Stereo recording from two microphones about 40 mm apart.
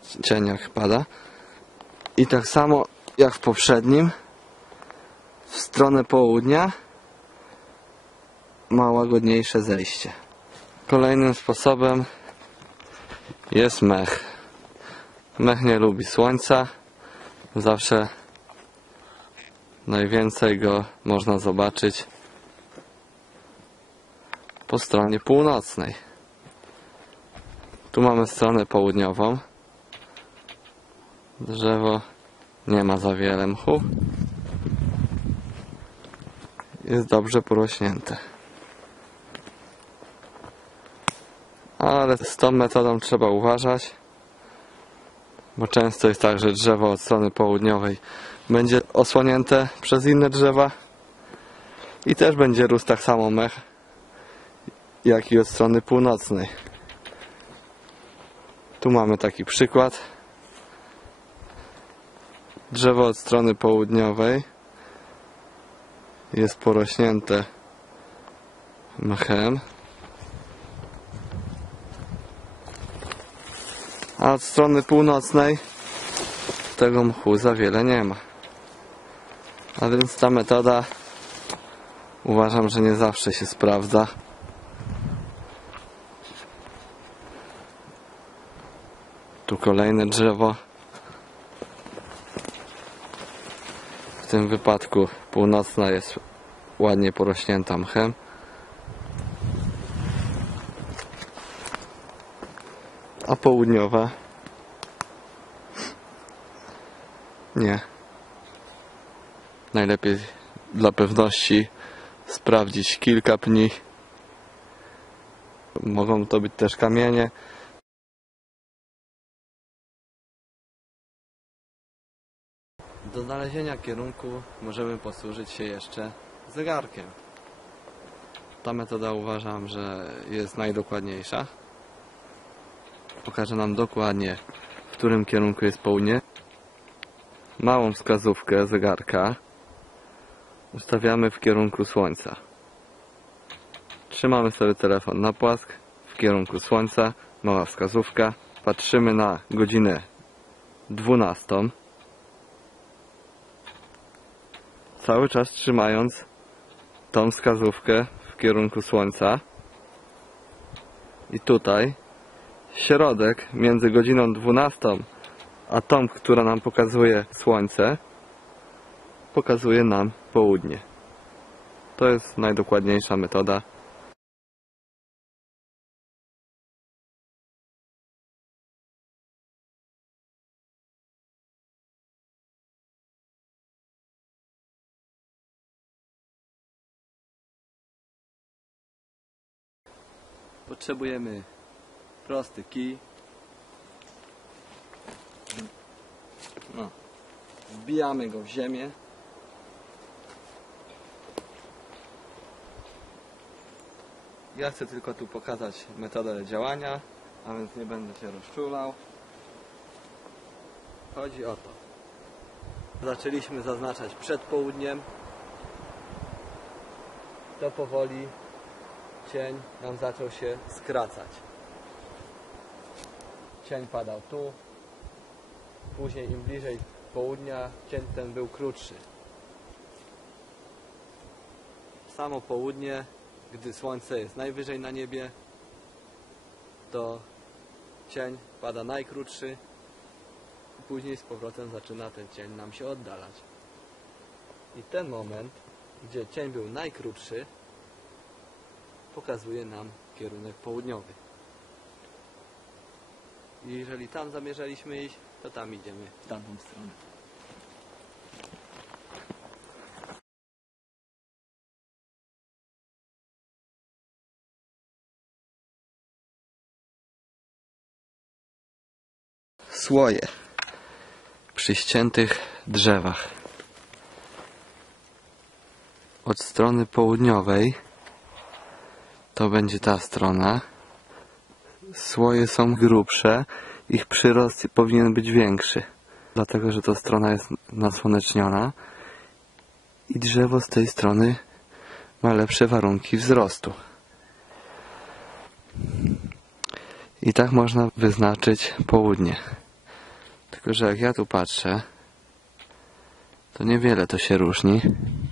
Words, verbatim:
w cieniach pada. I tak samo jak w poprzednim, w stronę południa ma łagodniejsze zejście. Kolejnym sposobem jest mech. Mech nie lubi słońca. Zawsze najwięcej go można zobaczyć po stronie północnej. Tu mamy stronę południową. Drzewo nie ma za wiele mchu. Jest dobrze porośnięte. Ale z tą metodą trzeba uważać, bo często jest tak, że drzewo od strony południowej będzie osłonięte przez inne drzewa i też będzie rósł tak samo mech, jak i od strony północnej. Tu mamy taki przykład. Drzewo od strony południowej jest porośnięte mchem, a od strony północnej tego mchu za wiele nie ma. A więc ta metoda uważam, że nie zawsze się sprawdza. Tu kolejne drzewo. W tym wypadku północna jest ładnie porośnięta mchem. A południowa nie. Najlepiej dla pewności sprawdzić kilka pni. Mogą to być też kamienie. Do znalezienia kierunku możemy posłużyć się jeszcze zegarkiem. Ta metoda uważam, że jest najdokładniejsza. Pokaże nam dokładnie, w którym kierunku jest południe. Małą wskazówkę zegarka ustawiamy w kierunku słońca. Trzymamy sobie telefon na płask w kierunku słońca, mała wskazówka. Patrzymy na godzinę dwunastą. Cały czas trzymając tą wskazówkę w kierunku słońca. I tutaj środek między godziną dwunastą a tą, która nam pokazuje słońce, pokazuje nam południe. To jest najdokładniejsza metoda. Potrzebujemy prosty kij. No. Wbijamy go w ziemię. Ja chcę tylko tu pokazać metodę działania, a więc nie będę się rozczulał. Chodzi o to. Zaczęliśmy zaznaczać przed południem. To powoli cień nam zaczął się skracać. Cień padał tu. Później im bliżej południa cień ten był krótszy. Samo południe, gdy słońce jest najwyżej na niebie, to cień pada najkrótszy. Później z powrotem zaczyna ten cień nam się oddalać. I ten moment, gdzie cień był najkrótszy, pokazuje nam kierunek południowy. I jeżeli tam zamierzaliśmy iść, to tam idziemy w tamtą stronę. Słoje przy ściętych drzewach. Od strony południowej to będzie ta strona. Słoje są grubsze, ich przyrost powinien być większy, dlatego że ta strona jest nasłoneczniona i drzewo z tej strony ma lepsze warunki wzrostu. I tak można wyznaczyć południe. Tylko że jak ja tu patrzę, to niewiele to się różni.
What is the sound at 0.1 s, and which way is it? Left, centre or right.
Speech, centre.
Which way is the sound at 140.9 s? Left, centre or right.
Left.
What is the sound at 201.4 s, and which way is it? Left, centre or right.
Walk, right.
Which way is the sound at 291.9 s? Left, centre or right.
Centre.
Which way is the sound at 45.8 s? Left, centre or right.
Centre.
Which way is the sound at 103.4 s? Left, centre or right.
Centre.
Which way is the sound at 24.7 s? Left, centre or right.
Centre.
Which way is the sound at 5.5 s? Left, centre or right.
Centre.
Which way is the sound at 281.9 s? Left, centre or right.
Centre.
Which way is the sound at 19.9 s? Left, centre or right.
Centre.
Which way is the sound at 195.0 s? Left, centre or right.
Centre.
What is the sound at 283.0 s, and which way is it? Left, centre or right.
Speech, left.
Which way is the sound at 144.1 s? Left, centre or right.
Left.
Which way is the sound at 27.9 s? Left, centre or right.
Centre.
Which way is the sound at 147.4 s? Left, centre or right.
Left.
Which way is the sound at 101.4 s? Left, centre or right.
Centre.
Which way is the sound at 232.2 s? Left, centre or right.
Centre.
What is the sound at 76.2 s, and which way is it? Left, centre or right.
Speech, centre.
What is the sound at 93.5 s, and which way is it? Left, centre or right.
Rain, left.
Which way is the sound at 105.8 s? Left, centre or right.
Centre.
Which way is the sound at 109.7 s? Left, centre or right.
Centre.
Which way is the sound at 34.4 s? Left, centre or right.
Centre.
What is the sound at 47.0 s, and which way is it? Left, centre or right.
A man's voice, centre.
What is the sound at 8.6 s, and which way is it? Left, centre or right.
Speech, centre.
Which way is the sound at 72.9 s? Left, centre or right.
Left.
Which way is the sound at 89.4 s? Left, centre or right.
Centre.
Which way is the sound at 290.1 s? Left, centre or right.
Left.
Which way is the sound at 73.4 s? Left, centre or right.
Left.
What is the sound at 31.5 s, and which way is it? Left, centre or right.
Speech, centre.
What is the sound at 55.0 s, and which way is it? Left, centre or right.
Speech, centre.